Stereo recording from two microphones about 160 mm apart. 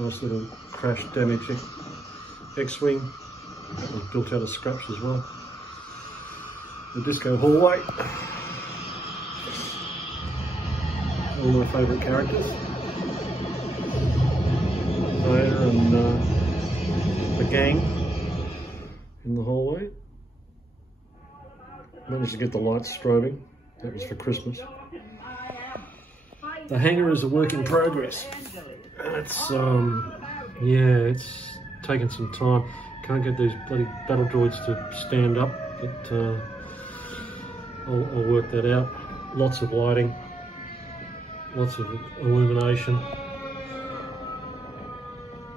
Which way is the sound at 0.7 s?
15° left (ahead or behind).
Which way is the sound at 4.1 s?
15° left (ahead or behind).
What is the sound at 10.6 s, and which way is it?
Vehicle, 40° left (ahead or behind).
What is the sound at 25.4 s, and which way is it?
Music, 10° left (ahead or behind).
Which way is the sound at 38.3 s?
10° left (ahead or behind).